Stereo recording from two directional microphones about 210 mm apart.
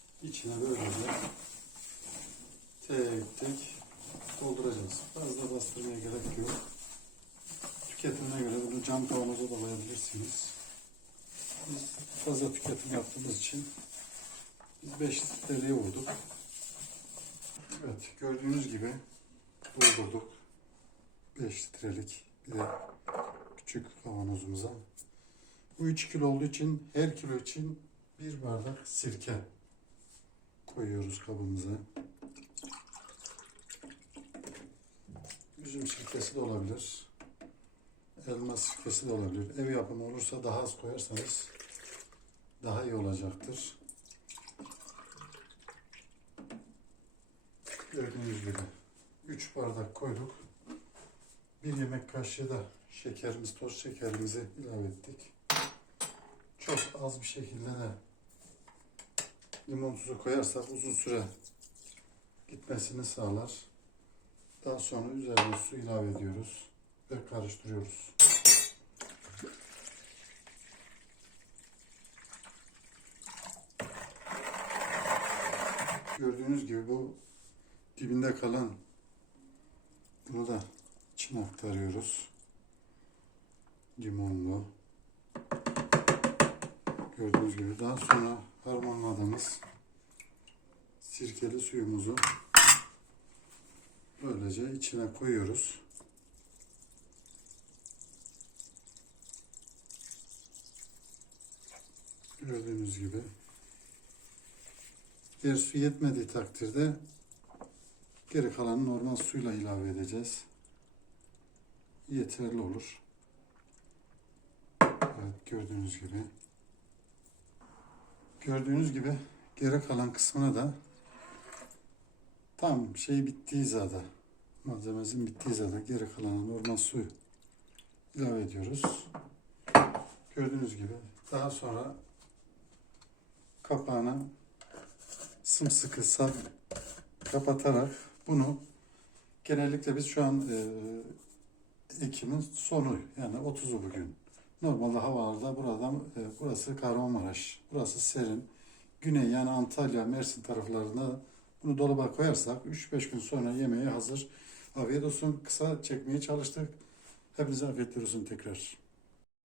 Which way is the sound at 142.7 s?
55° left (ahead or behind).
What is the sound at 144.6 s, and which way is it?
Speech, 50° left (ahead or behind).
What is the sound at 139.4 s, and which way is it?
Speech, 40° left (ahead or behind).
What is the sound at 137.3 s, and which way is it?
Speech, 45° left (ahead or behind).